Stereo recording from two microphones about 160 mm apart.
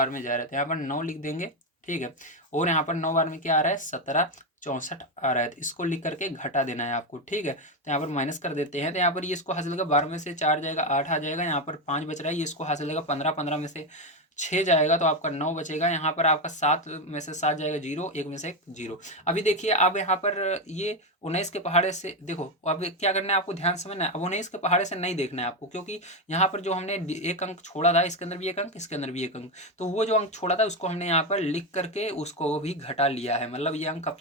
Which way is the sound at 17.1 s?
45° left (ahead or behind).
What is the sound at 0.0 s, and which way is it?
Speech, 55° left (ahead or behind).